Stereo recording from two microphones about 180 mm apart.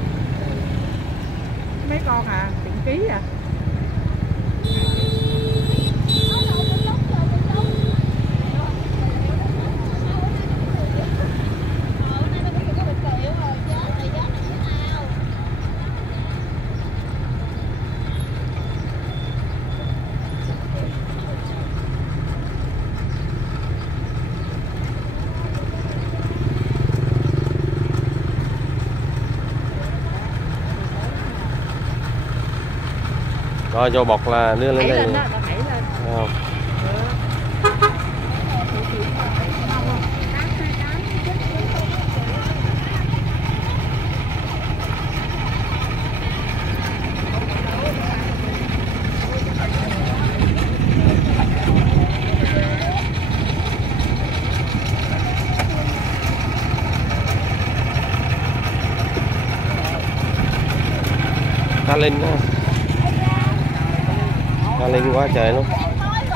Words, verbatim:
Mấy con à, tiền ký à. Rồi vô bọc là đưa lên đây. Lên đó, đẩy lên. Không. Ta lên đó. Ta lên quá trời luôn.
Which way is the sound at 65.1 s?
5° right (ahead or behind).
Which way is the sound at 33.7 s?
Centre (ahead or behind).